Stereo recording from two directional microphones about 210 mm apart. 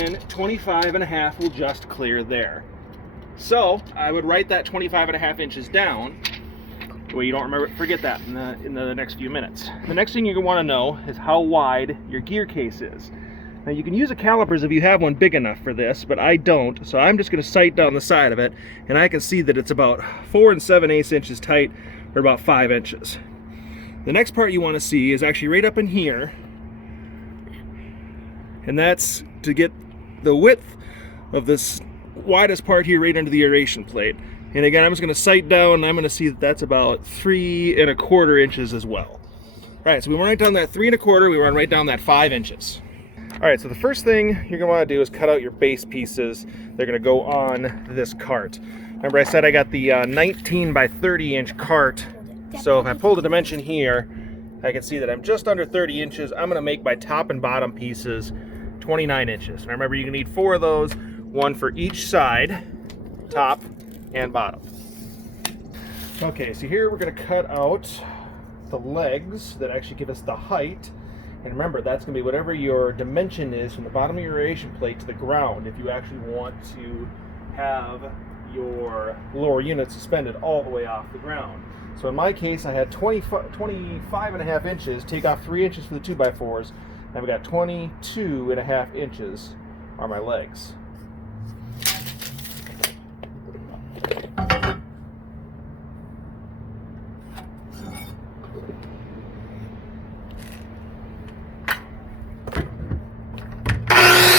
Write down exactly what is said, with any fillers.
and twenty-five and a half will just clear there. So I would write that twenty-five and a half inches down. Well, you don't remember, forget that in the, in the next few minutes. The next thing you're going to want to know is how wide your gear case is. Now you can use a calipers if you have one big enough for this, but I don't, so I'm just going to sight down the side of it, and I can see that it's about four and seven eighths inches tight, or about five inches. The next part you want to see is actually right up in here, and that's to get the width of this widest part here right under the aeration plate. And again, I'm just going to sight down, and I'm going to see that that's about three and a quarter inches as well. All right, so we want to write down that three and a quarter, we want to write down that five inches. All right, so the first thing you're going to want to do is cut out your base pieces. They're going to go on this cart. Remember I said I got the uh, nineteen by thirty inch cart. So if I pull the dimension here, I can see that I'm just under thirty inches. I'm going to make my top and bottom pieces twenty-nine inches. Now remember, you're going to need four of those, one for each side, top and bottom. Okay, so here we're going to cut out the legs that actually give us the height. And remember, that's going to be whatever your dimension is from the bottom of your aeration plate to the ground if you actually want to have your lower unit suspended all the way off the ground. So in my case, I had twenty-five, twenty-five and a half inches, take off three inches for the two by fours, and I've got twenty-two and a half inches are my legs.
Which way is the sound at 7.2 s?
30° left (ahead or behind).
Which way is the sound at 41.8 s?
50° left (ahead or behind).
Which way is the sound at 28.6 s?
60° left (ahead or behind).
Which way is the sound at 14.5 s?
45° left (ahead or behind).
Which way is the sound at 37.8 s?
60° left (ahead or behind).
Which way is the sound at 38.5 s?
35° left (ahead or behind).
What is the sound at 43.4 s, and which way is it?
Speech, centre (ahead or behind).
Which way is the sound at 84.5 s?
20° left (ahead or behind).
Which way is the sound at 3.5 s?
40° left (ahead or behind).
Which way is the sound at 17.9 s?
75° left (ahead or behind).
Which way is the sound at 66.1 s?
40° left (ahead or behind).